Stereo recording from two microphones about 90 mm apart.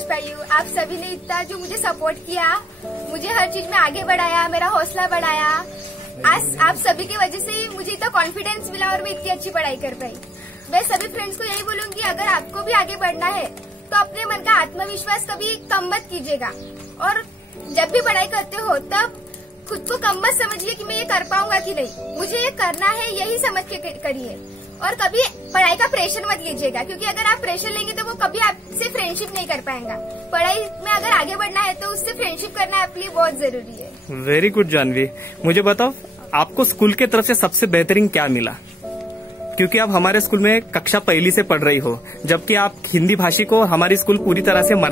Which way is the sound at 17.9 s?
20° left (ahead or behind).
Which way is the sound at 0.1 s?
20° left (ahead or behind).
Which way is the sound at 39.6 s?
30° left (ahead or behind).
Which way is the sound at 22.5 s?
15° left (ahead or behind).